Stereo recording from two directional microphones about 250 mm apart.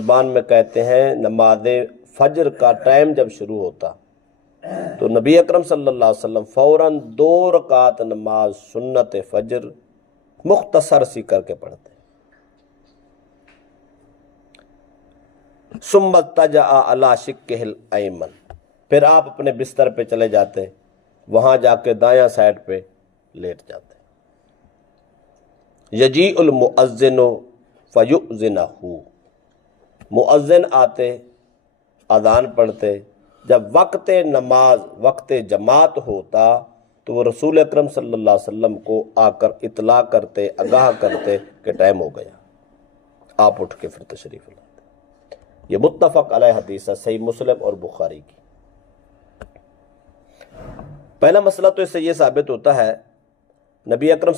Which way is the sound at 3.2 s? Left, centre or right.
Right.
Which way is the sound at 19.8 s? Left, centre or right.
Right.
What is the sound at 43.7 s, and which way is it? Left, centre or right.
A man's voice, right.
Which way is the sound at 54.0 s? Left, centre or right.
Right.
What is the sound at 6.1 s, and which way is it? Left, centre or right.
Speech, right.